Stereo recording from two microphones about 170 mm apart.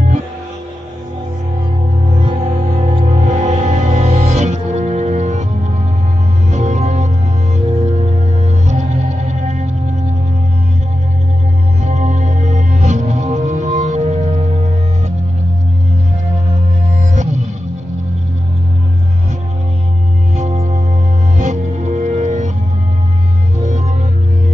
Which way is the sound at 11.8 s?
45° right (ahead or behind).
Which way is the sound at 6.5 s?
45° right (ahead or behind).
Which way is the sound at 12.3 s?
45° right (ahead or behind).